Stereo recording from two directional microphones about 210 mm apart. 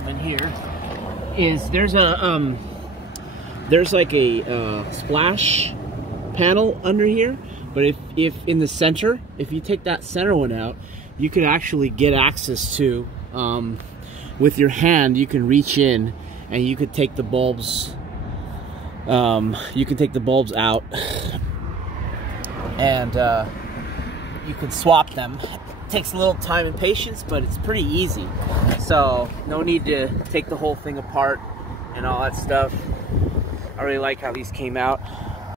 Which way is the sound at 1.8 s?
30° right (ahead or behind).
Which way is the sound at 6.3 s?
35° right (ahead or behind).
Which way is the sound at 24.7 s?
25° right (ahead or behind).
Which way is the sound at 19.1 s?
30° right (ahead or behind).